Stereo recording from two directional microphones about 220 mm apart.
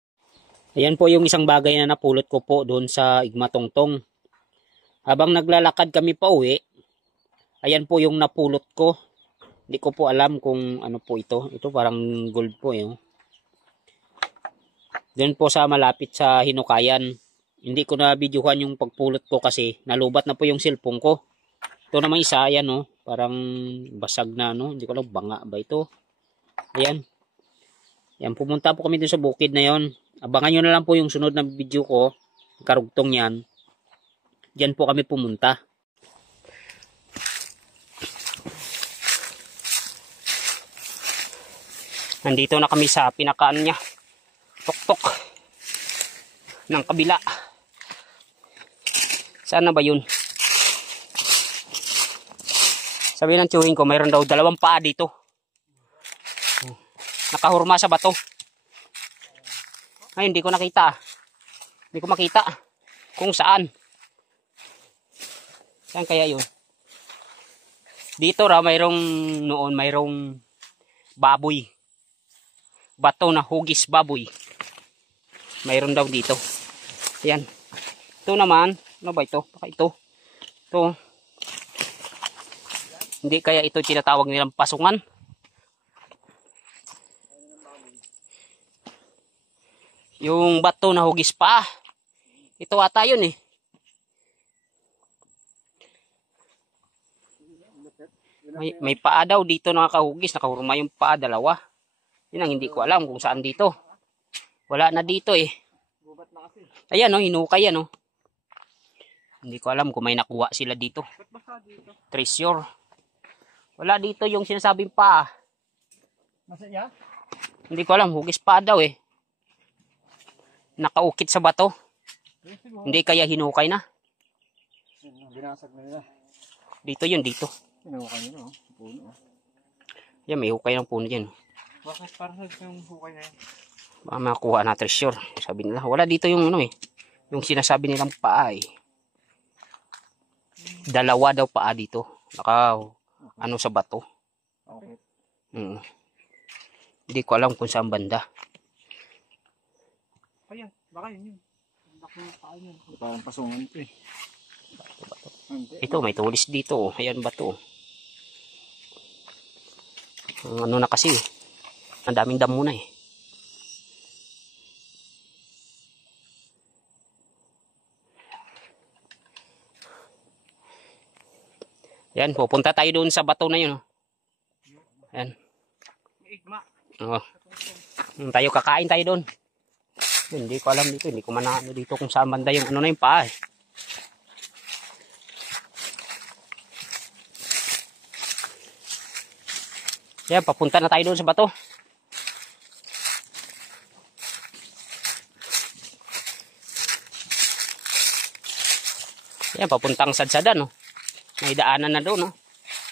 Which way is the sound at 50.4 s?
30° right (ahead or behind).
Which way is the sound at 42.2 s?
5° left (ahead or behind).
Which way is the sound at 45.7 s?
45° right (ahead or behind).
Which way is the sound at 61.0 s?
50° right (ahead or behind).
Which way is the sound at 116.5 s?
40° right (ahead or behind).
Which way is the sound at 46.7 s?
10° right (ahead or behind).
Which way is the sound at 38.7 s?
50° right (ahead or behind).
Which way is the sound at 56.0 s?
50° right (ahead or behind).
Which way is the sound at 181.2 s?
5° right (ahead or behind).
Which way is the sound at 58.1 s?
45° right (ahead or behind).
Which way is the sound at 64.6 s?
50° right (ahead or behind).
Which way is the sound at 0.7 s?
10° right (ahead or behind).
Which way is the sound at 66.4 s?
50° right (ahead or behind).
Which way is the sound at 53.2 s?
15° left (ahead or behind).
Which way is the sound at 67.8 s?
50° right (ahead or behind).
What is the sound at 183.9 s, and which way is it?
Dog, 45° right (ahead or behind).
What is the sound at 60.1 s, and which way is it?
Speech, 10° left (ahead or behind).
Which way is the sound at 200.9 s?
50° right (ahead or behind).